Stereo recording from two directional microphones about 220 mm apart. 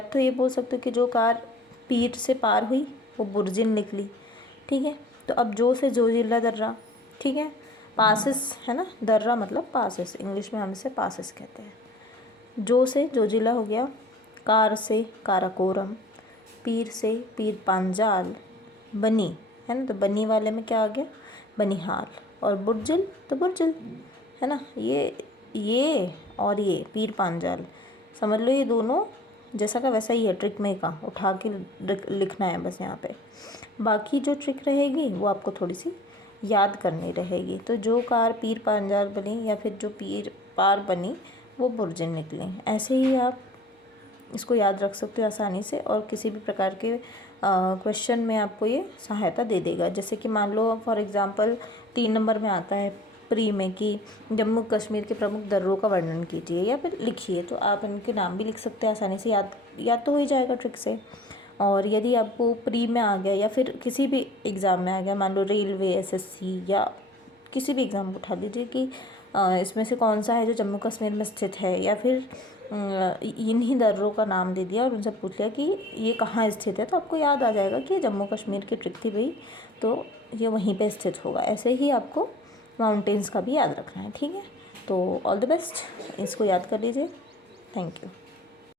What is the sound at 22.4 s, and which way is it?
A woman's voice, 20° left (ahead or behind).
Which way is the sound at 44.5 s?
20° left (ahead or behind).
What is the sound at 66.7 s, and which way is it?
A woman's voice, 20° left (ahead or behind).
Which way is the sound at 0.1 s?
20° left (ahead or behind).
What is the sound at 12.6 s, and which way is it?
A woman's voice, 20° left (ahead or behind).